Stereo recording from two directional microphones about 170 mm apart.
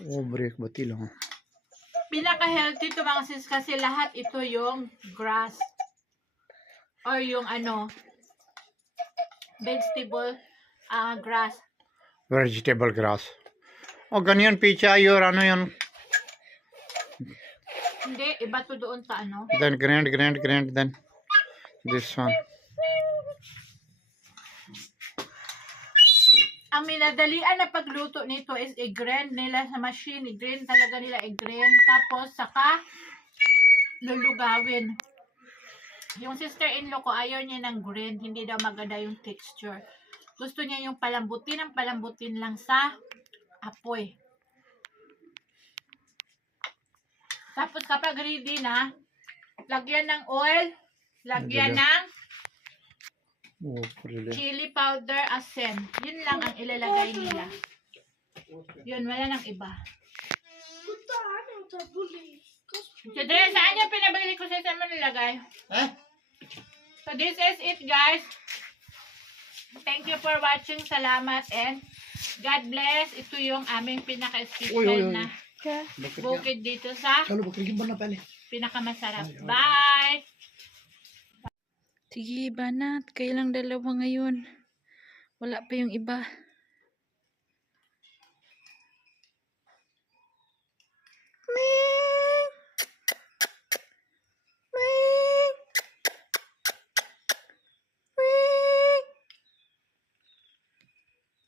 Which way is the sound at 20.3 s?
Centre (ahead or behind).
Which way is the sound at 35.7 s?
10° right (ahead or behind).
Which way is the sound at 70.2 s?
10° left (ahead or behind).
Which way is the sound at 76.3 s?
10° left (ahead or behind).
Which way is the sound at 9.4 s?
5° left (ahead or behind).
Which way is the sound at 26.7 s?
10° left (ahead or behind).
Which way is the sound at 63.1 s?
5° left (ahead or behind).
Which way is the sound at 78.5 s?
5° left (ahead or behind).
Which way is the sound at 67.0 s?
10° left (ahead or behind).